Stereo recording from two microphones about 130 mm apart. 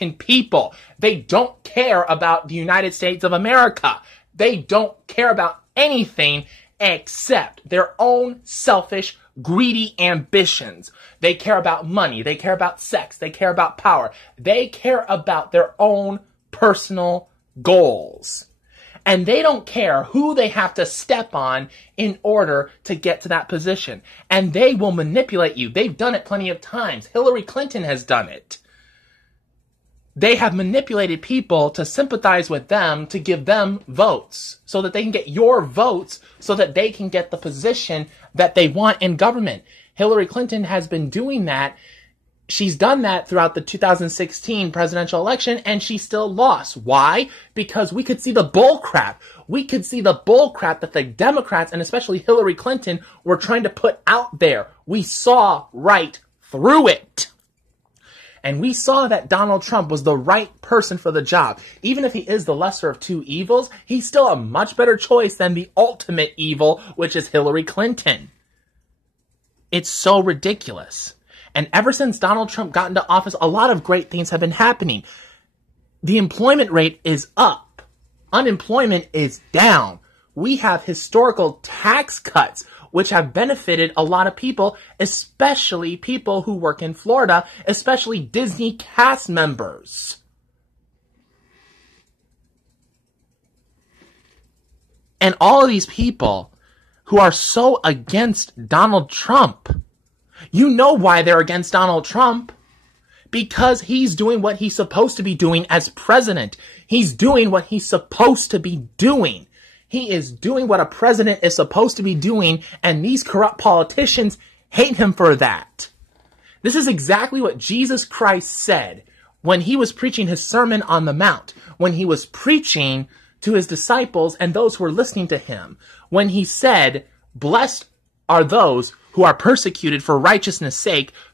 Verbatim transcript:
people. They don't care about the United States of America. They don't care about anything except their own selfish, greedy ambitions. They care about money. They care about sex. They care about power. They care about their own personal goals. And they don't care who they have to step on in order to get to that position. And they will manipulate you. They've done it plenty of times. Hillary Clinton has done it. They have manipulated people to sympathize with them, to give them votes, so that they can get your votes, so that they can get the position that they want in government. Hillary Clinton has been doing that. She's done that throughout the two thousand sixteen presidential election, and she still lost. Why? Because we could see the bull crap. We could see the bull crap that the Democrats, and especially Hillary Clinton, were trying to put out there. We saw right through it. And we saw that Donald Trump was the right person for the job. Even if he is the lesser of two evils, he's still a much better choice than the ultimate evil, which is Hillary Clinton. It's so ridiculous. And ever since Donald Trump got into office, a lot of great things have been happening. The employment rate is up. Unemployment is down. We have historical tax cuts, which have benefited a lot of people, especially people who work in Florida, especially Disney cast members. And all of these people who are so against Donald Trump, you know why they're against Donald Trump. Because he's doing what he's supposed to be doing as president. He's doing what he's supposed to be doing. He is doing what a president is supposed to be doing, and these corrupt politicians hate him for that. This is exactly what Jesus Christ said when he was preaching his Sermon on the Mount, when he was preaching to his disciples and those who were listening to him, when he said, "Blessed are those who are persecuted for righteousness' sake,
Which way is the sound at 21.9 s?
10° left (ahead or behind).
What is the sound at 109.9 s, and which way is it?
Speech, 10° right (ahead or behind).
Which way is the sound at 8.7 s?
10° left (ahead or behind).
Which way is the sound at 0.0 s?
5° left (ahead or behind).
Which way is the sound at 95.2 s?
Centre (ahead or behind).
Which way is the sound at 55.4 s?
5° right (ahead or behind).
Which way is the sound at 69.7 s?
Centre (ahead or behind).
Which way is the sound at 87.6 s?
15° right (ahead or behind).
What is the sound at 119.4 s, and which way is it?
Speech, centre (ahead or behind).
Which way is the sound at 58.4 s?
15° right (ahead or behind).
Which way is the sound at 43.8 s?
15° right (ahead or behind).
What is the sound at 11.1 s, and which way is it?
Speech, 5° left (ahead or behind).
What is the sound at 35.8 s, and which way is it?
Speech, centre (ahead or behind).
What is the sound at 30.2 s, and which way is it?
Speech, 10° left (ahead or behind).